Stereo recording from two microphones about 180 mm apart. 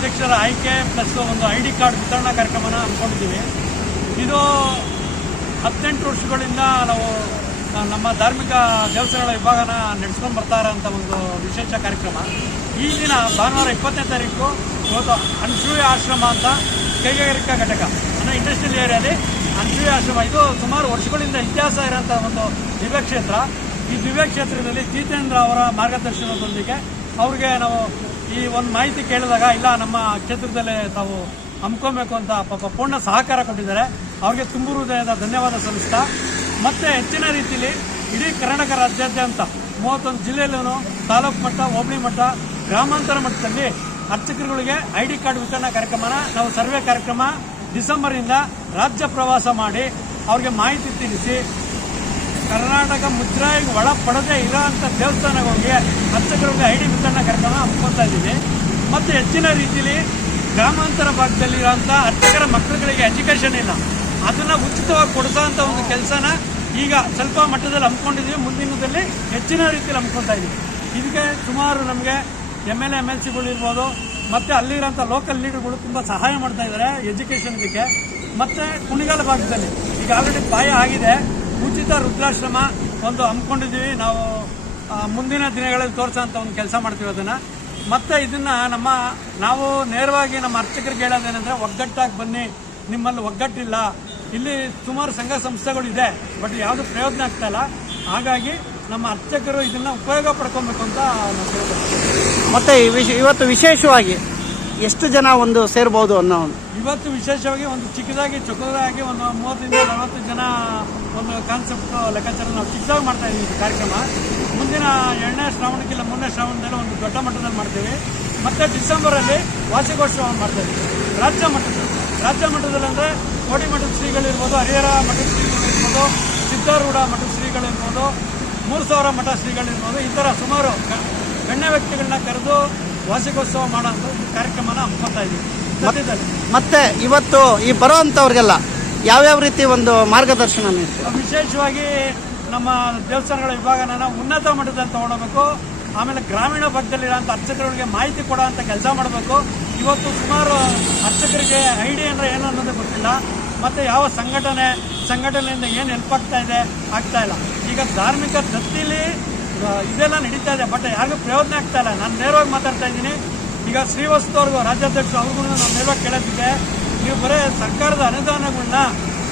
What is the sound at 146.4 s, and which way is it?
Speech, 10° right (ahead or behind).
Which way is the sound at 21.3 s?
5° right (ahead or behind).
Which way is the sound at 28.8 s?
10° right (ahead or behind).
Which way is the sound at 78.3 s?
10° right (ahead or behind).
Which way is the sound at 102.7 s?
Centre (ahead or behind).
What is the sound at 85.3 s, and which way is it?
A man's voice, 5° right (ahead or behind).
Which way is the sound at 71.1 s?
10° right (ahead or behind).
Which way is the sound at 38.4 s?
10° right (ahead or behind).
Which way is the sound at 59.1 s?
5° right (ahead or behind).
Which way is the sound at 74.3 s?
10° right (ahead or behind).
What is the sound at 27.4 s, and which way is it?
Speech, 5° right (ahead or behind).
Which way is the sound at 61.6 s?
5° right (ahead or behind).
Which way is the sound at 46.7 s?
10° right (ahead or behind).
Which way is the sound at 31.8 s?
10° right (ahead or behind).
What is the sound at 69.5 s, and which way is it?
Speech, 10° right (ahead or behind).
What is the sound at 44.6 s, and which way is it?
Speech, 10° right (ahead or behind).